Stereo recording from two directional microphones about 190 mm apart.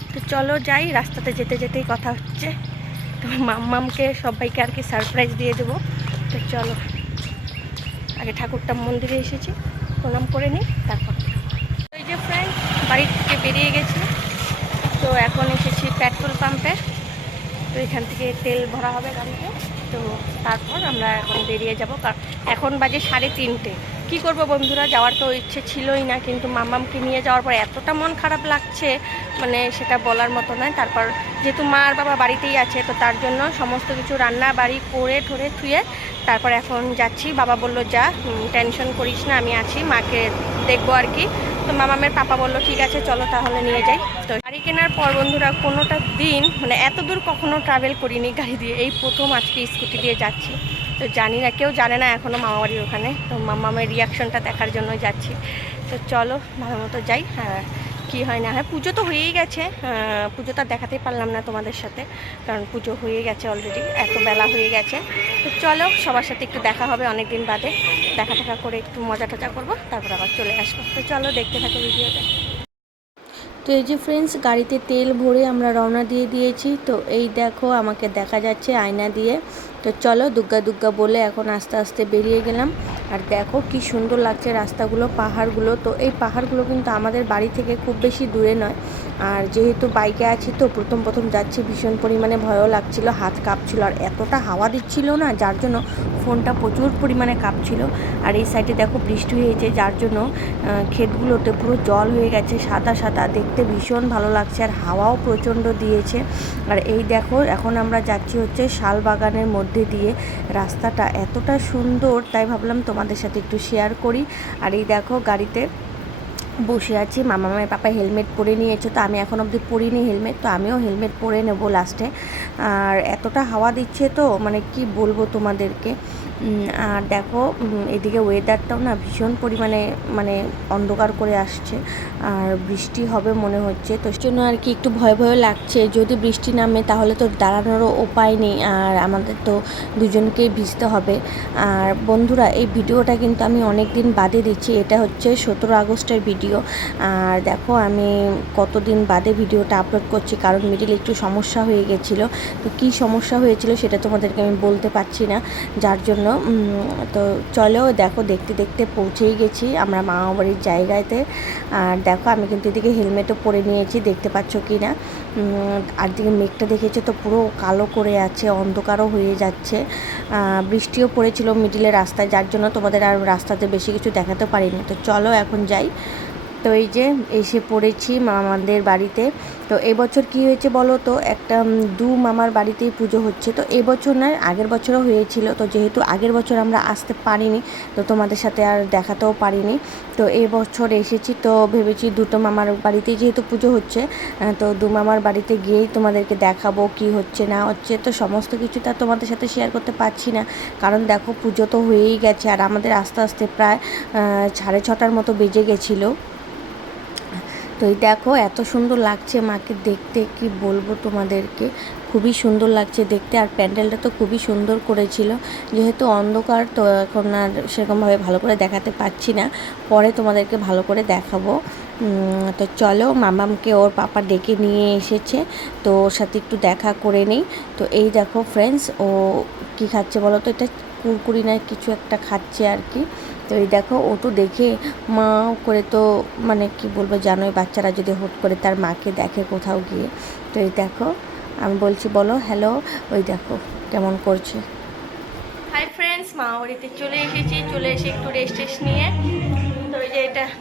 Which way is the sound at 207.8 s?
15° right (ahead or behind).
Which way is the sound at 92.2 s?
20° right (ahead or behind).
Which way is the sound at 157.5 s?
20° right (ahead or behind).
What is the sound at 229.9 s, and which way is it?
Speech, 25° right (ahead or behind).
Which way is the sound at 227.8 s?
25° right (ahead or behind).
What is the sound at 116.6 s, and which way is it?
A woman's voice, 10° right (ahead or behind).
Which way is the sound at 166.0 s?
20° right (ahead or behind).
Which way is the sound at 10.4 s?
10° right (ahead or behind).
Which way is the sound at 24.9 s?
Centre (ahead or behind).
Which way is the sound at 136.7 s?
25° right (ahead or behind).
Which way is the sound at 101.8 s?
10° right (ahead or behind).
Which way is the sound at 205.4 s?
20° right (ahead or behind).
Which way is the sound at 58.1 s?
Centre (ahead or behind).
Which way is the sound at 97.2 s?
10° right (ahead or behind).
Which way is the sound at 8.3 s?
Centre (ahead or behind).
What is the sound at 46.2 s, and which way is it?
Speech, centre (ahead or behind).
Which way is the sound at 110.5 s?
15° right (ahead or behind).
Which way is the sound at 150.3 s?
25° right (ahead or behind).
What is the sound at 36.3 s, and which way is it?
Speech, centre (ahead or behind).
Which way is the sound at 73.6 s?
25° right (ahead or behind).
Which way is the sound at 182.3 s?
20° right (ahead or behind).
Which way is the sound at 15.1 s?
Centre (ahead or behind).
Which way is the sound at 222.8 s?
25° right (ahead or behind).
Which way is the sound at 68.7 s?
Centre (ahead or behind).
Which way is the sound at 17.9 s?
5° right (ahead or behind).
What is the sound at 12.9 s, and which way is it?
Vehicle, centre (ahead or behind).